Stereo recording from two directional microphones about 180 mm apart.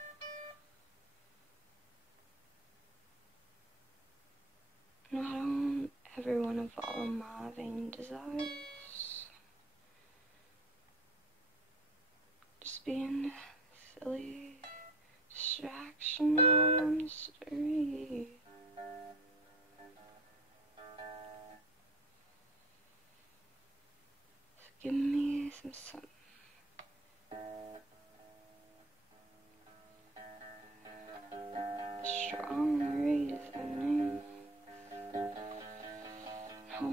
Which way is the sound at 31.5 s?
35° right (ahead or behind).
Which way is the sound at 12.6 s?
5° left (ahead or behind).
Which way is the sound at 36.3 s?
20° right (ahead or behind).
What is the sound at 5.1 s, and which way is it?
Speech, centre (ahead or behind).